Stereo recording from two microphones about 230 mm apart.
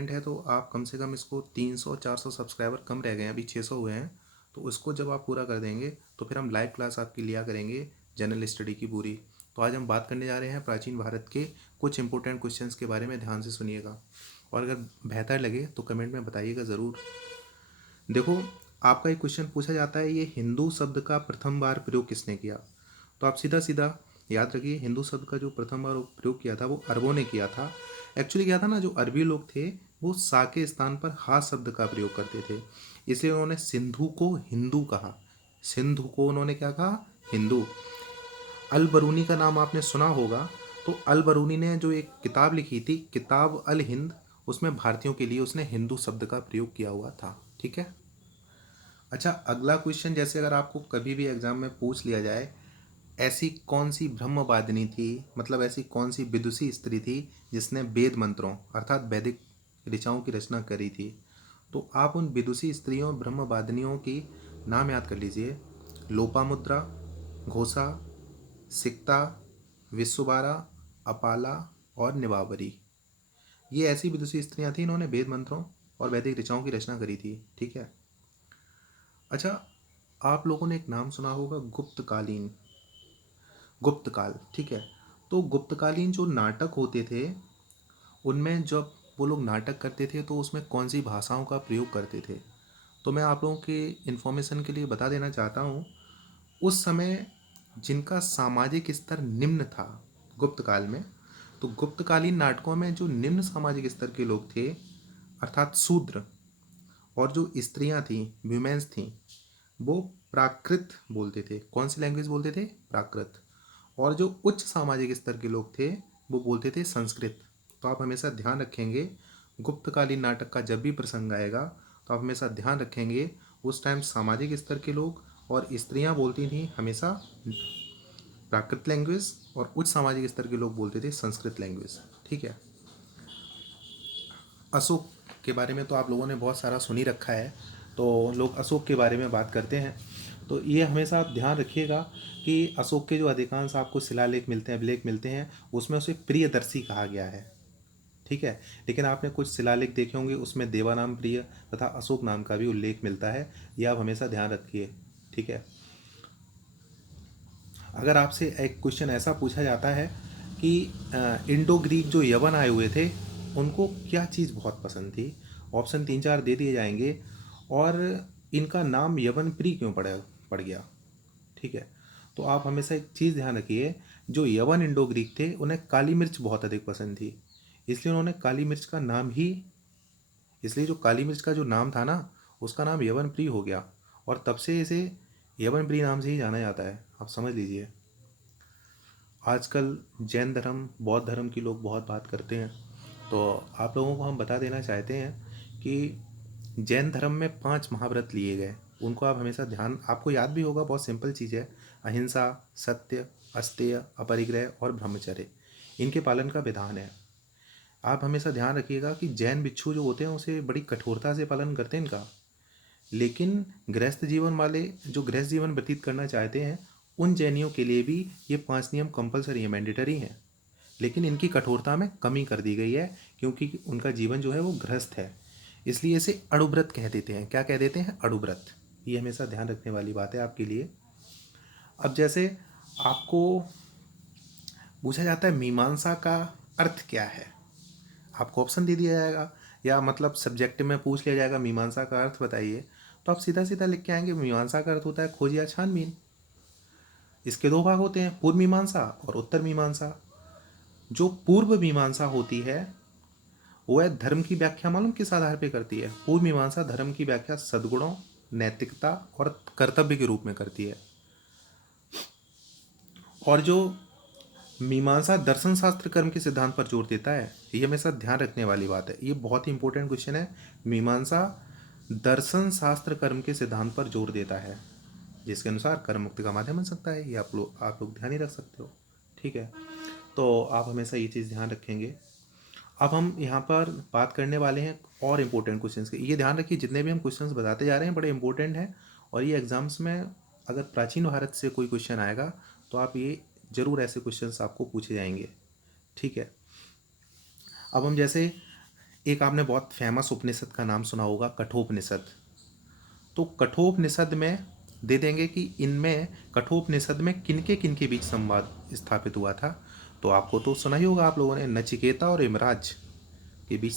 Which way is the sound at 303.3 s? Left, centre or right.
Right.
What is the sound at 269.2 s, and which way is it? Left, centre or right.
Speech, right.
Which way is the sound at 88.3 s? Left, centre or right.
Right.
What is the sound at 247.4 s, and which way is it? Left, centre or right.
Speech, right.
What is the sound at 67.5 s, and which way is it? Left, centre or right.
Speech, right.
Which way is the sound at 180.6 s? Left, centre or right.
Right.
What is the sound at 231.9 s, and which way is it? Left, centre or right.
Speech, right.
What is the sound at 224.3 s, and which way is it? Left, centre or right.
Speech, right.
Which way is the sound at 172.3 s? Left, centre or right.
Right.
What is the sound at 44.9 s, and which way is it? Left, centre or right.
Speech, right.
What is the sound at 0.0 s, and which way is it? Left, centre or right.
Speech, right.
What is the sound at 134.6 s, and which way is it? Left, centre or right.
Speech, right.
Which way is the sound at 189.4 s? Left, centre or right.
Right.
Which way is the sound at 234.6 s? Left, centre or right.
Right.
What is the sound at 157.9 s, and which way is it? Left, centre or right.
Speech, right.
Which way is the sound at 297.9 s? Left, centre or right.
Right.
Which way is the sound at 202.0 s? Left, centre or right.
Right.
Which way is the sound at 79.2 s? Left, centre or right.
Right.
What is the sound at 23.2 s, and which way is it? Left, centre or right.
Speech, right.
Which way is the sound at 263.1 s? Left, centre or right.
Right.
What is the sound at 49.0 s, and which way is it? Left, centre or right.
Speech, right.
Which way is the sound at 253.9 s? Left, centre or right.
Right.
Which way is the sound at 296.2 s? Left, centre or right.
Right.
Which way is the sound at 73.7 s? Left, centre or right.
Right.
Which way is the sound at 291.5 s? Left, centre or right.
Right.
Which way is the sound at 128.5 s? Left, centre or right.
Right.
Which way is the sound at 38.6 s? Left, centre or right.
Right.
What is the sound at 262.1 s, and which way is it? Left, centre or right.
Speech, right.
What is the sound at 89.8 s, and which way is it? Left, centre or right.
Speech, right.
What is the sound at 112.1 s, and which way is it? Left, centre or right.
Speech, right.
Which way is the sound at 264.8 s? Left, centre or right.
Right.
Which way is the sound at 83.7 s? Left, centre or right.
Right.